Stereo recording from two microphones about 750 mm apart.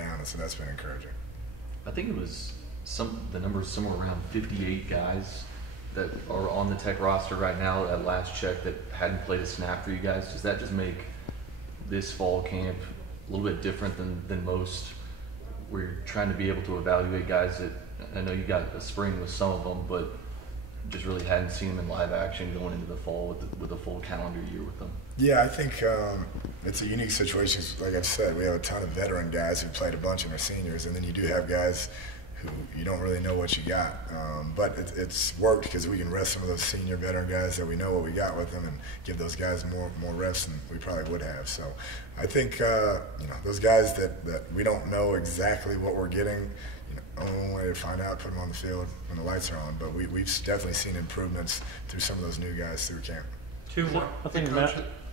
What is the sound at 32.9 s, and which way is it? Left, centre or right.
A man's voice, left.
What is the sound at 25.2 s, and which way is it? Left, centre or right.
A man's voice, left.